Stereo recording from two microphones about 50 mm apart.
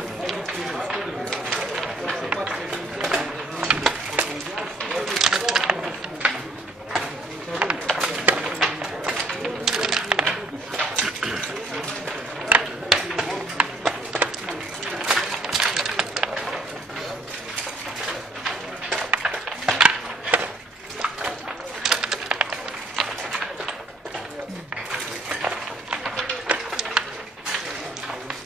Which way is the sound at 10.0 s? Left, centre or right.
Centre.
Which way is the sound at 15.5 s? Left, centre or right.
Centre.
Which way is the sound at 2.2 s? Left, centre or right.
Right.